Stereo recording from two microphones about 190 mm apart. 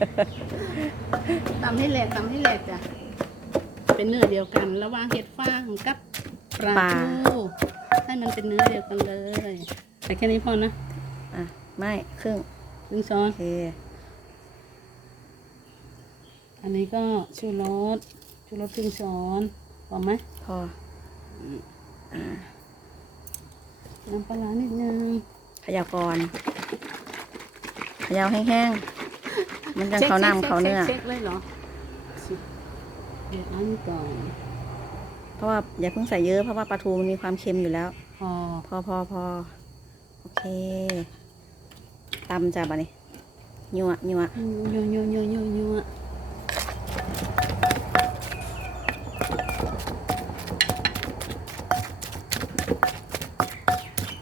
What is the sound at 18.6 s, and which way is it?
Speech, 40° right (ahead or behind).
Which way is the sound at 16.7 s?
45° right (ahead or behind).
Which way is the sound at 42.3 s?
5° right (ahead or behind).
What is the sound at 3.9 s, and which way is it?
Speech, 30° right (ahead or behind).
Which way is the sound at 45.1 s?
30° right (ahead or behind).